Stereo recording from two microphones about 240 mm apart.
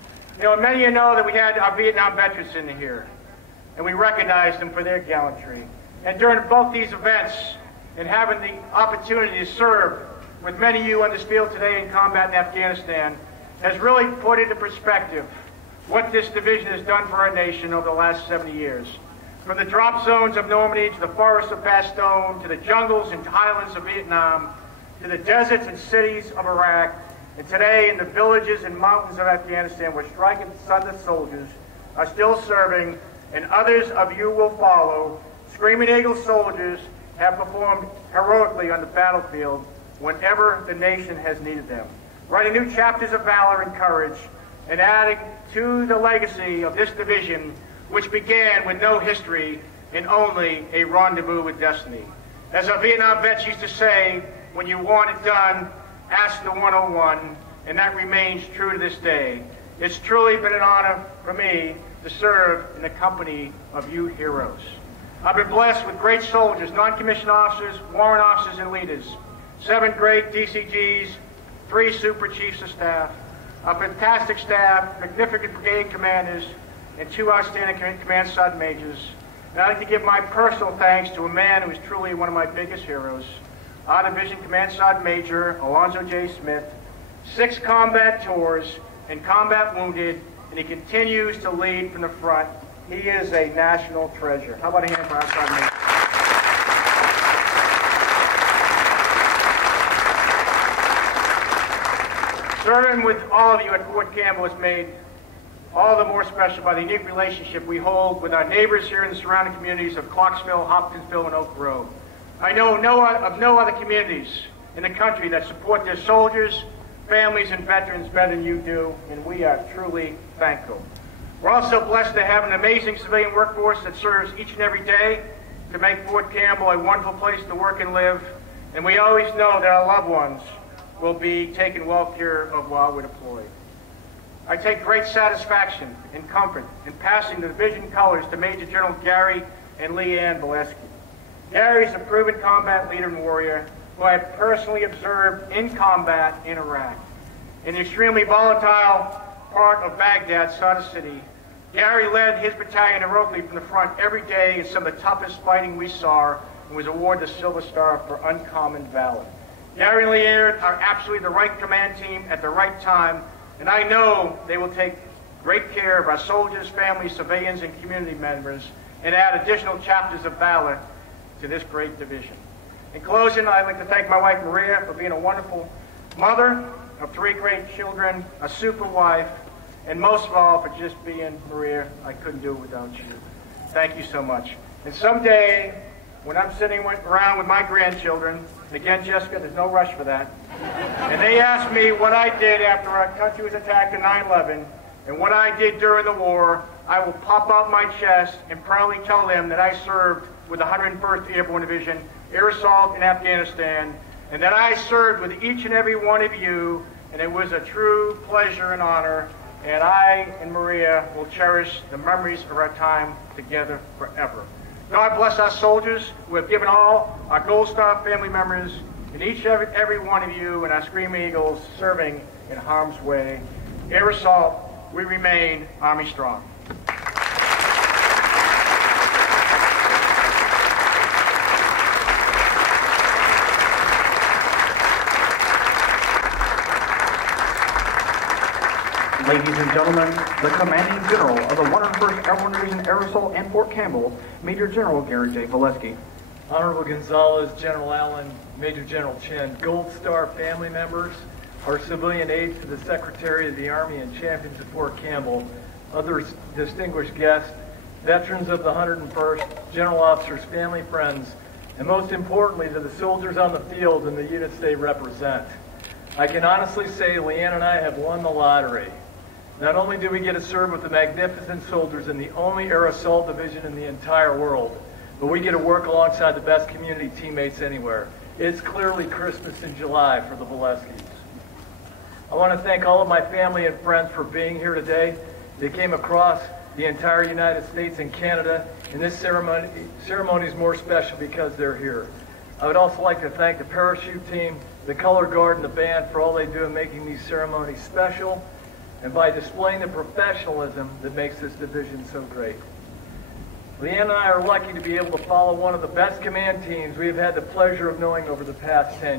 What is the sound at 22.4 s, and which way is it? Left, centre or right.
A man's voice, centre.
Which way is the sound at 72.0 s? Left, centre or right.
Centre.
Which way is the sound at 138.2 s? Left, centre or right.
Centre.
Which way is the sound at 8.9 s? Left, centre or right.
Centre.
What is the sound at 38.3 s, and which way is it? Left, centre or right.
A man's voice, centre.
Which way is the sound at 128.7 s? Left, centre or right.
Centre.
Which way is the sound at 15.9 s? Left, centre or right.
Centre.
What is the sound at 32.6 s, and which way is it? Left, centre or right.
A man's voice, centre.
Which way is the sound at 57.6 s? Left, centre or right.
Centre.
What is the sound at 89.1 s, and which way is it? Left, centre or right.
A man's voice, centre.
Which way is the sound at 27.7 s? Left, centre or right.
Centre.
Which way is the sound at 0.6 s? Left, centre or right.
Centre.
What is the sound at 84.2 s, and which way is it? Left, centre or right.
A man's voice, centre.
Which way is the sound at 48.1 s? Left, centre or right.
Centre.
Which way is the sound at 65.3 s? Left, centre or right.
Centre.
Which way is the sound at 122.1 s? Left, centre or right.
Centre.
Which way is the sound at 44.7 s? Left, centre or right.
Centre.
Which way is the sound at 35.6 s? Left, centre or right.
Centre.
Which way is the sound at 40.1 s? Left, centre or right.
Centre.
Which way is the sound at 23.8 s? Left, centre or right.
Centre.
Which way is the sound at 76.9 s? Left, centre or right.
Centre.